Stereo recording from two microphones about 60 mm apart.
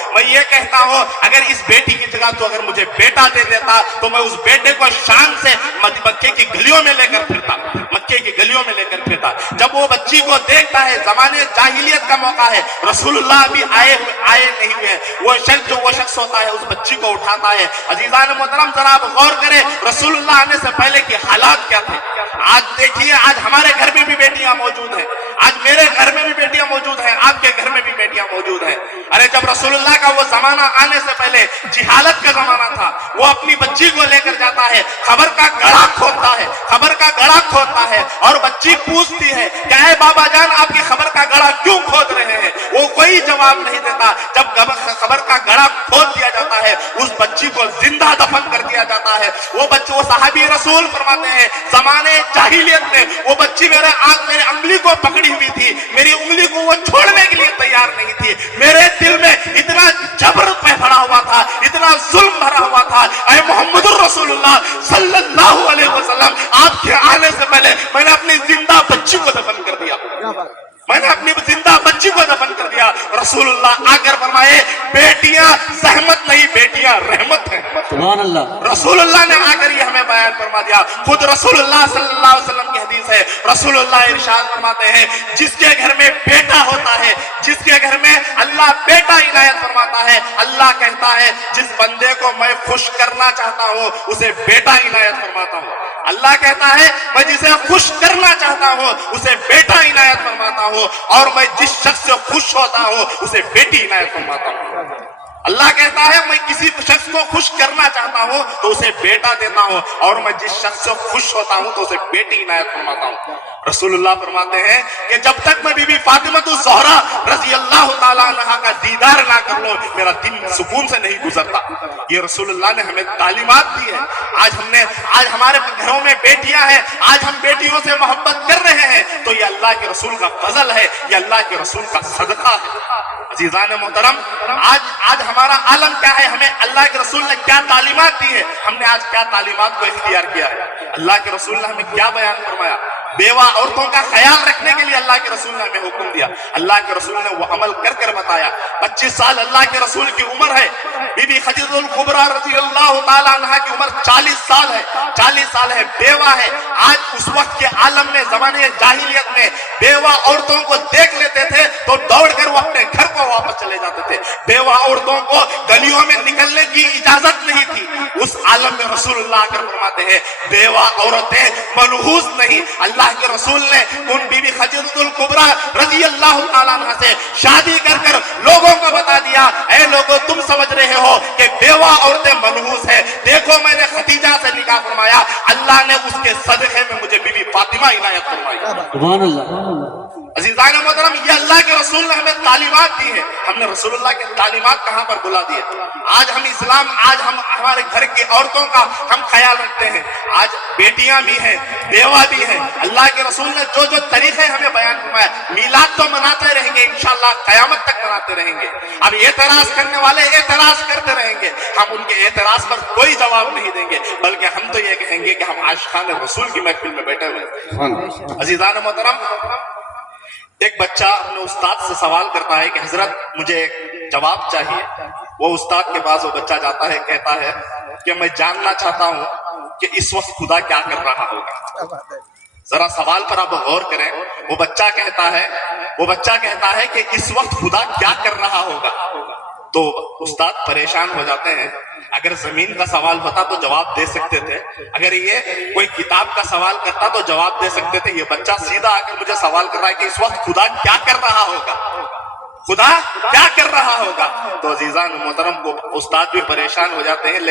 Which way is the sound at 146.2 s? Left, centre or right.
Left.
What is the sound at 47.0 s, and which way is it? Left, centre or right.
Speech, left.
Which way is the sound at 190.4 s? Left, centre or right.
Left.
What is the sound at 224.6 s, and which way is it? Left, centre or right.
A man's voice, left.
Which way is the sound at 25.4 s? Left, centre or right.
Left.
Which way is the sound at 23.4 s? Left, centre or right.
Left.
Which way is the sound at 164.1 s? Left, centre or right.
Left.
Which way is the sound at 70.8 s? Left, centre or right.
Left.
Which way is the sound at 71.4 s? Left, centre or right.
Left.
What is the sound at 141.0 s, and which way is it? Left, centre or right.
A man's voice, left.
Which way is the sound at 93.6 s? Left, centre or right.
Left.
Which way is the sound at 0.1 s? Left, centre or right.
Left.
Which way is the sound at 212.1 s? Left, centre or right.
Left.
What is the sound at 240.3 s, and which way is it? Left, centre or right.
A man's voice, left.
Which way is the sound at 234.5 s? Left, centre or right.
Left.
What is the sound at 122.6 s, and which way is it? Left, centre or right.
A man's voice, left.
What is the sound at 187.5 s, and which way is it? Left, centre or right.
A man's voice, left.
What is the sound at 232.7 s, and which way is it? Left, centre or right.
A man's voice, left.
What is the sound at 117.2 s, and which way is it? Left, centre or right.
A man's voice, left.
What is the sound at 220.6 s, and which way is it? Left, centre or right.
A man's voice, left.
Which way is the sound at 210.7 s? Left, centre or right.
Left.